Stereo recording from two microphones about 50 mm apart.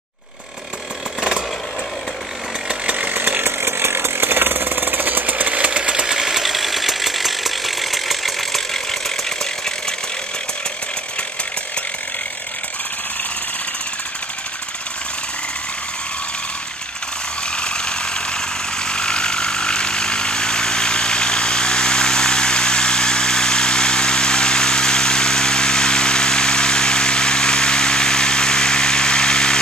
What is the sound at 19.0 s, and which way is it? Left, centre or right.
Vehicle, centre.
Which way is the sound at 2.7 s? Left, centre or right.
Right.